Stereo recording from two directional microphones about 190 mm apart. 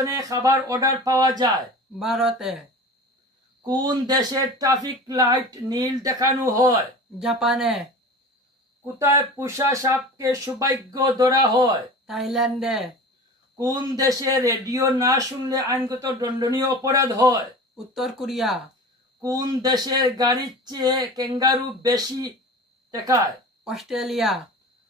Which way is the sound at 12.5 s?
Centre (ahead or behind).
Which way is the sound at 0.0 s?
20° right (ahead or behind).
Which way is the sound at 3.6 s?
20° right (ahead or behind).